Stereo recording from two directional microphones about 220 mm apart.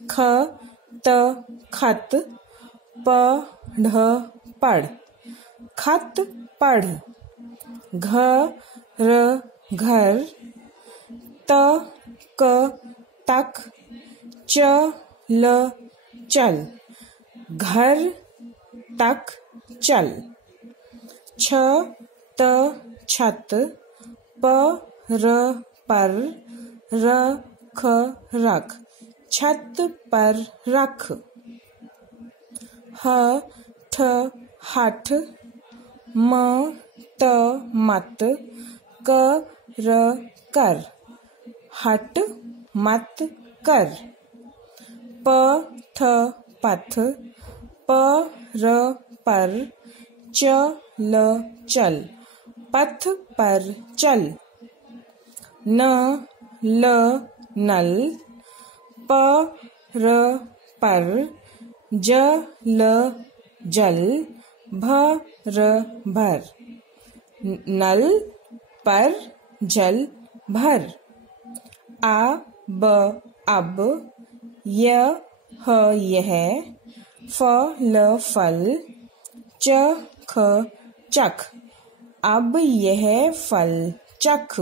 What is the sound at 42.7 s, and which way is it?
A woman's voice, 25° right (ahead or behind).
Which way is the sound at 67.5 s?
25° right (ahead or behind).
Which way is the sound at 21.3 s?
25° right (ahead or behind).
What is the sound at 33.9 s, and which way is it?
A woman's voice, 25° right (ahead or behind).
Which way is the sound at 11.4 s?
30° right (ahead or behind).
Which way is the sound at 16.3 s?
25° right (ahead or behind).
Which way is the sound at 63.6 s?
30° right (ahead or behind).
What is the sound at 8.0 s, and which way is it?
A woman's voice, 25° right (ahead or behind).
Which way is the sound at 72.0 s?
30° right (ahead or behind).